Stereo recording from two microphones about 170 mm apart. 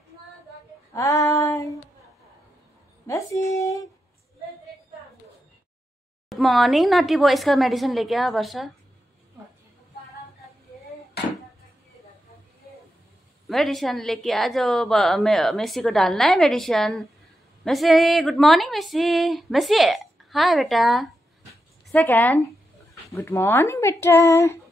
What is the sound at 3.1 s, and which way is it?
Speech, 20° left (ahead or behind).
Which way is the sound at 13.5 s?
Centre (ahead or behind).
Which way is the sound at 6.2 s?
Centre (ahead or behind).